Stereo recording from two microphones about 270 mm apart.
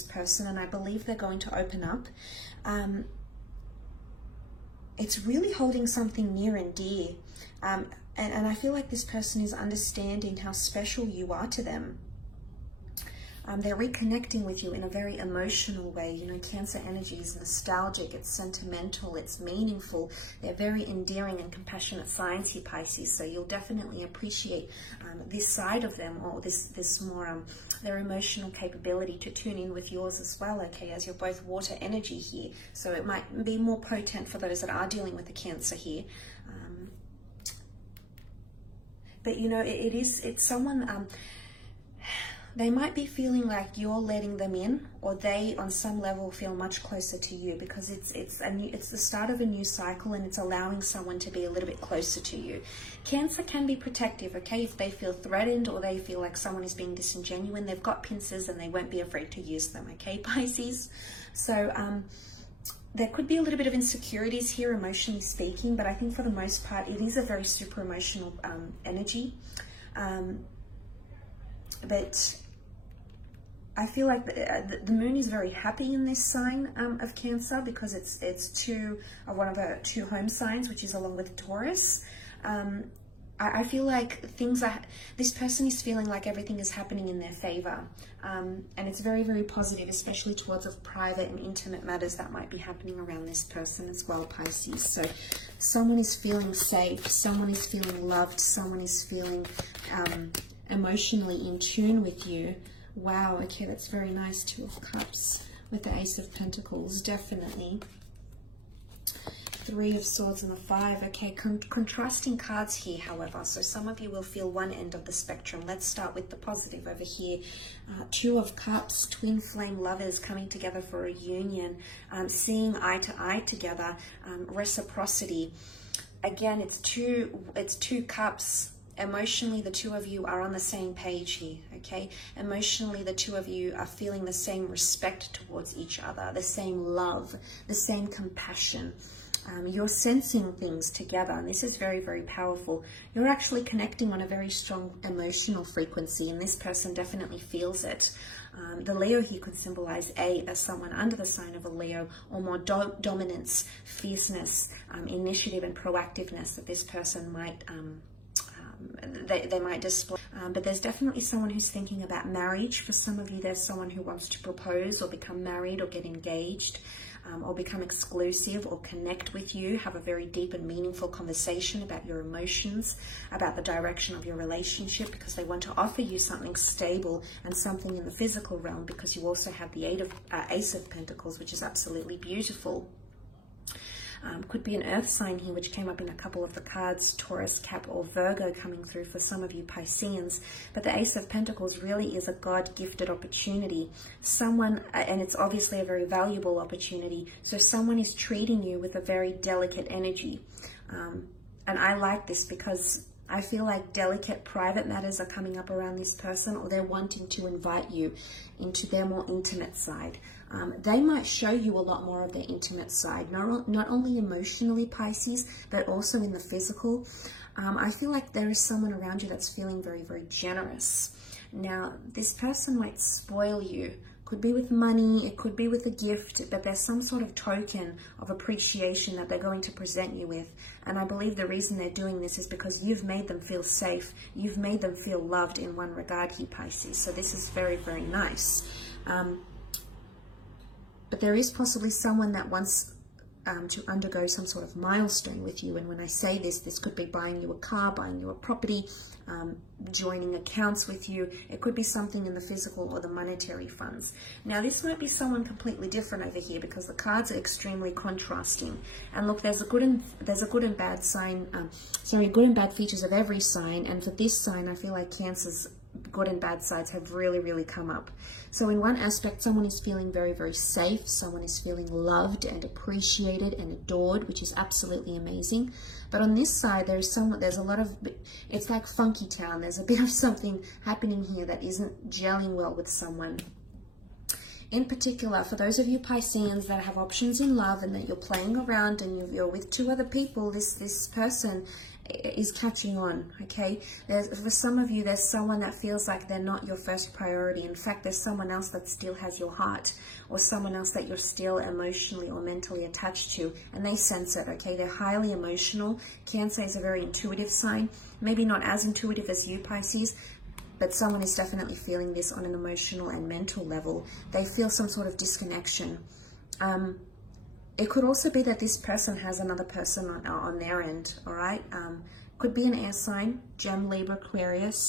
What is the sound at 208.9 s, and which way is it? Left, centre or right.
Speech, centre.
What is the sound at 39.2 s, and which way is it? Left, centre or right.
A woman's voice, centre.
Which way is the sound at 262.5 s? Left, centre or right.
Centre.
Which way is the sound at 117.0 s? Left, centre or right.
Centre.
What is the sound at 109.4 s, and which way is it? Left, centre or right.
Speech, left.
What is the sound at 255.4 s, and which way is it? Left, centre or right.
A woman's voice, centre.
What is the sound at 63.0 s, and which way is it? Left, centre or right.
A woman's voice, centre.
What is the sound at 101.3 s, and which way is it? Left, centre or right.
Speech, centre.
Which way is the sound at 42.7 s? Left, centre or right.
Centre.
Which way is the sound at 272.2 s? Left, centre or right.
Centre.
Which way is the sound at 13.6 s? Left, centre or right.
Centre.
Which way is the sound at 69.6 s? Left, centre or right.
Centre.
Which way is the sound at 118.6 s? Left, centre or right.
Centre.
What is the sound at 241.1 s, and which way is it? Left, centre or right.
A woman's voice, centre.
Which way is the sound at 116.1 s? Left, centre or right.
Centre.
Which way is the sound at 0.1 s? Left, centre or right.
Centre.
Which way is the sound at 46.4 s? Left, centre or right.
Centre.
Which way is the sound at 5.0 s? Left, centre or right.
Centre.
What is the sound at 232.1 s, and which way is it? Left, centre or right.
A woman's voice, centre.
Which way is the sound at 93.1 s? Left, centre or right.
Centre.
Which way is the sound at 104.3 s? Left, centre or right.
Centre.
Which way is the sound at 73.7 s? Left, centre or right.
Centre.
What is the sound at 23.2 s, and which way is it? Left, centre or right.
A woman's voice, centre.